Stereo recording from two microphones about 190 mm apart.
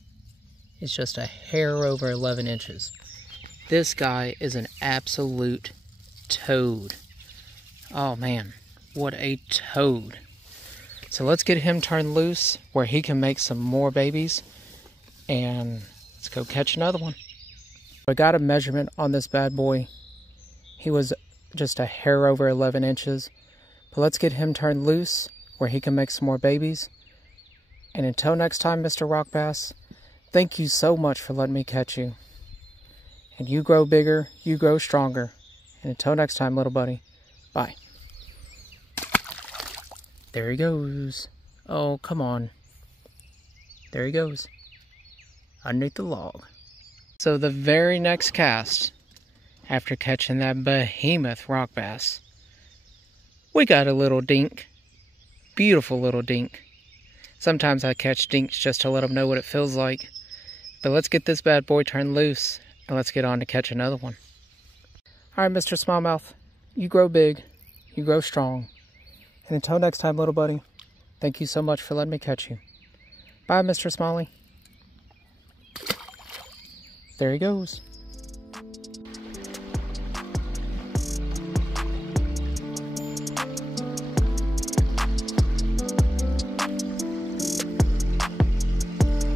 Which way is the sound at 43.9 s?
20° left (ahead or behind).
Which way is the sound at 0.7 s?
Centre (ahead or behind).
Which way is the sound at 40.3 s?
20° left (ahead or behind).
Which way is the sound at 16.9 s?
Centre (ahead or behind).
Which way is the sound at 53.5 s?
15° left (ahead or behind).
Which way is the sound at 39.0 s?
10° left (ahead or behind).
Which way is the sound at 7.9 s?
5° left (ahead or behind).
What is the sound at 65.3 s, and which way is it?
Speech, 15° left (ahead or behind).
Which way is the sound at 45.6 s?
15° left (ahead or behind).